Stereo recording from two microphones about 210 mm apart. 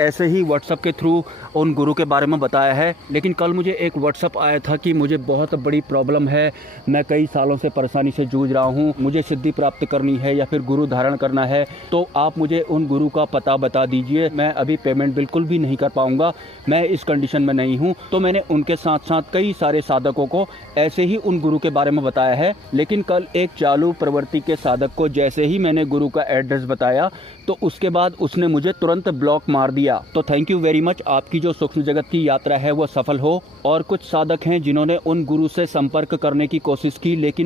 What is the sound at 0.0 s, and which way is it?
Speech, 15° right (ahead or behind).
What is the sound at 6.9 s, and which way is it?
Speech, 40° right (ahead or behind).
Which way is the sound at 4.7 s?
70° right (ahead or behind).